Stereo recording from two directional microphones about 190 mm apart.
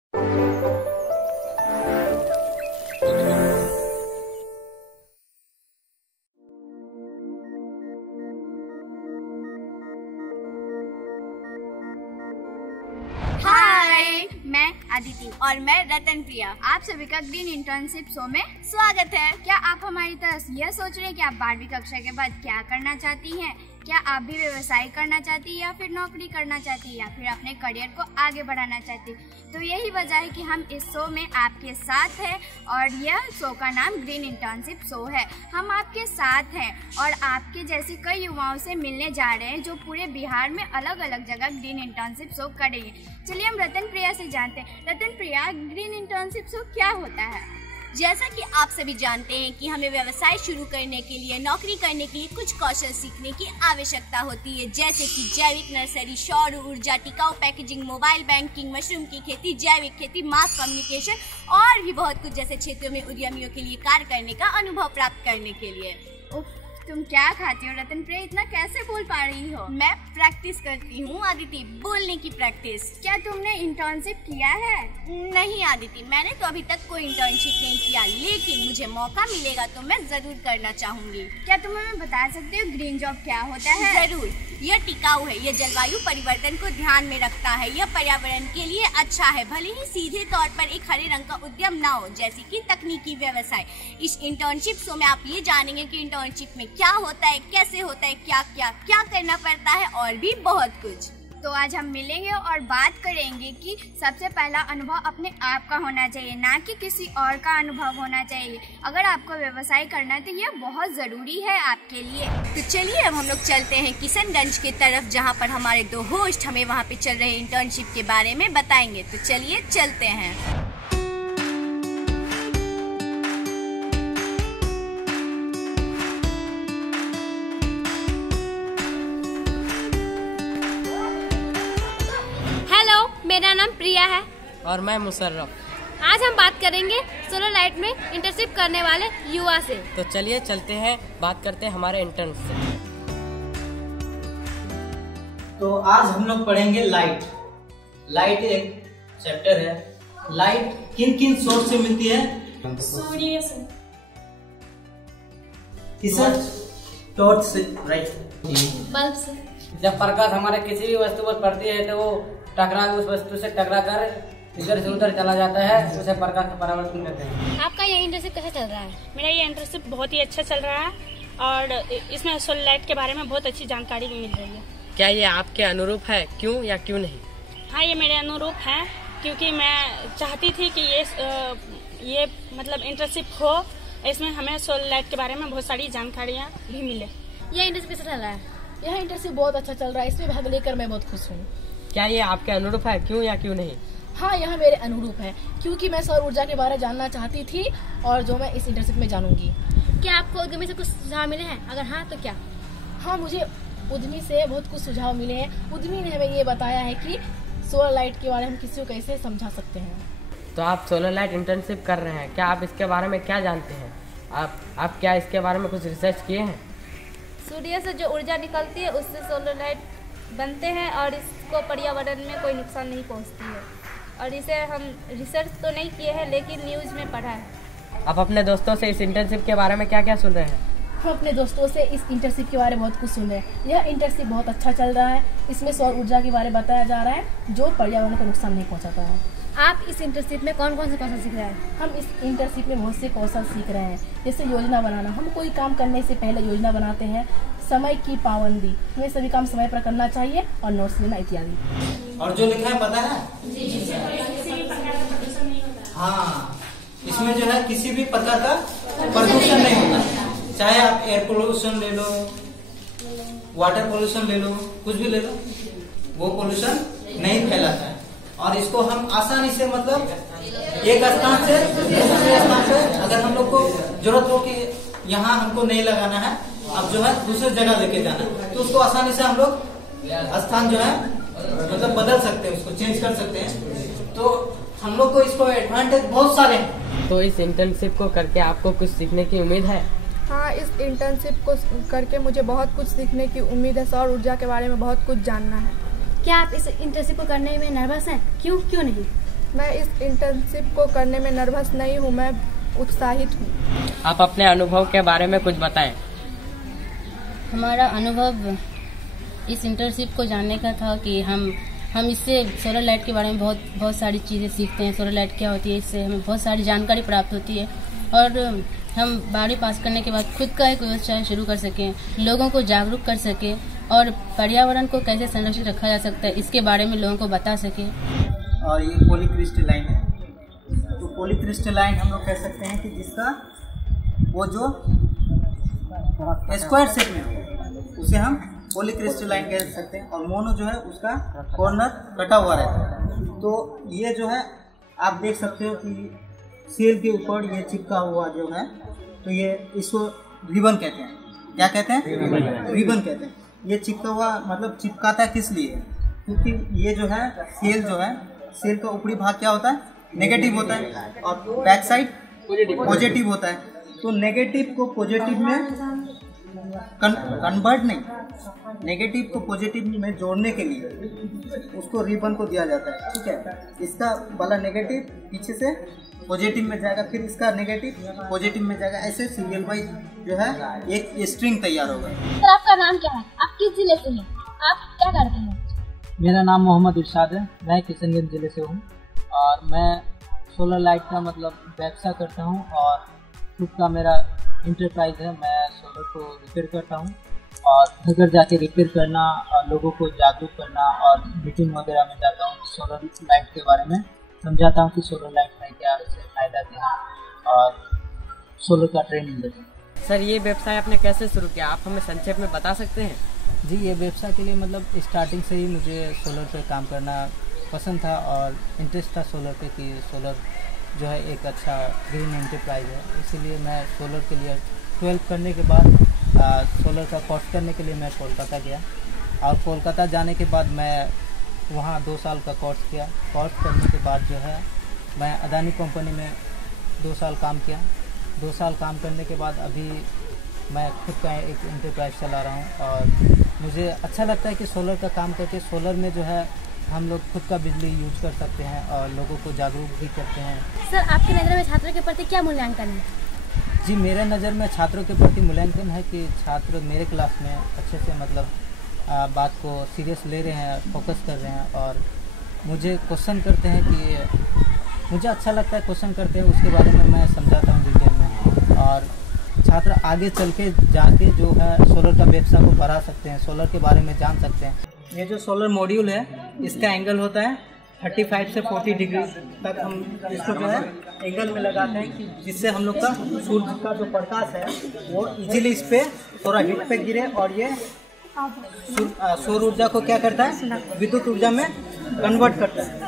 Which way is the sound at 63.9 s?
20° left (ahead or behind).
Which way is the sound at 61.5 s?
20° left (ahead or behind).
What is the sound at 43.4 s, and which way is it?
A woman's voice, 10° left (ahead or behind).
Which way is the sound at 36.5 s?
10° left (ahead or behind).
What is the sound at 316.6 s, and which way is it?
Speech, 5° right (ahead or behind).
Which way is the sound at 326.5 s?
10° right (ahead or behind).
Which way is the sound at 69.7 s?
20° left (ahead or behind).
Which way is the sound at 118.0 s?
20° left (ahead or behind).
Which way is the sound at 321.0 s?
20° left (ahead or behind).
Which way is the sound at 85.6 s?
20° left (ahead or behind).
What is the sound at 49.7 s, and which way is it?
A woman's voice, 20° left (ahead or behind).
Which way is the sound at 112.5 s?
20° left (ahead or behind).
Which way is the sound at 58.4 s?
20° left (ahead or behind).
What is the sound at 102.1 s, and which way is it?
A woman's voice, 5° left (ahead or behind).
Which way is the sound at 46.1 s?
Centre (ahead or behind).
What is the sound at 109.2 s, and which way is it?
A woman's voice, centre (ahead or behind).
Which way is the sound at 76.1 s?
20° left (ahead or behind).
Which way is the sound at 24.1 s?
5° left (ahead or behind).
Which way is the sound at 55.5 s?
25° left (ahead or behind).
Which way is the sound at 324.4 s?
20° left (ahead or behind).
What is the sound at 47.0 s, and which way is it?
Music, centre (ahead or behind).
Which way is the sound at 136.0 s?
Centre (ahead or behind).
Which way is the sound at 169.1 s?
Centre (ahead or behind).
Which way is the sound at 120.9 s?
Centre (ahead or behind).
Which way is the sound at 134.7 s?
20° left (ahead or behind).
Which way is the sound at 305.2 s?
5° left (ahead or behind).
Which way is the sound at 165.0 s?
10° left (ahead or behind).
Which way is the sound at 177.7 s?
Centre (ahead or behind).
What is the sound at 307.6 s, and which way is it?
Speech, 5° right (ahead or behind).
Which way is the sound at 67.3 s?
Centre (ahead or behind).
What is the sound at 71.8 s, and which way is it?
A woman's voice, 15° left (ahead or behind).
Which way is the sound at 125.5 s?
Centre (ahead or behind).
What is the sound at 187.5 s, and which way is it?
A woman's voice, 5° left (ahead or behind).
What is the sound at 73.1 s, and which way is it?
A woman's voice, centre (ahead or behind).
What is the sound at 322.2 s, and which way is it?
A woman's voice, 5° right (ahead or behind).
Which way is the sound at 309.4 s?
5° right (ahead or behind).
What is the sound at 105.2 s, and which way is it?
A woman's voice, 10° left (ahead or behind).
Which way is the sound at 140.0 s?
20° left (ahead or behind).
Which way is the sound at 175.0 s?
10° left (ahead or behind).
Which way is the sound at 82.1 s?
Centre (ahead or behind).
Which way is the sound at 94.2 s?
20° left (ahead or behind).